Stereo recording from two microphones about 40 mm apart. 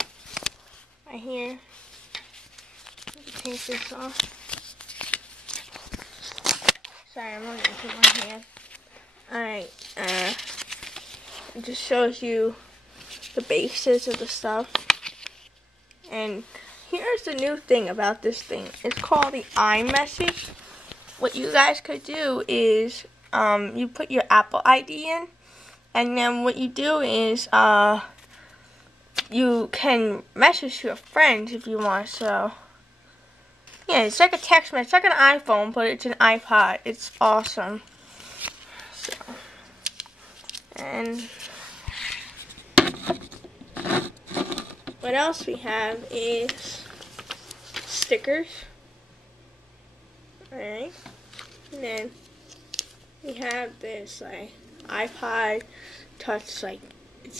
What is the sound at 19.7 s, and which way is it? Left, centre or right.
Speech, right.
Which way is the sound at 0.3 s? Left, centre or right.
Centre.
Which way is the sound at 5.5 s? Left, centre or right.
Centre.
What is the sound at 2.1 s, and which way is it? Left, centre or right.
Stir, centre.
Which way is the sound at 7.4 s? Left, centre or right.
Centre.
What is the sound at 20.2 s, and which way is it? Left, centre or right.
Speech, centre.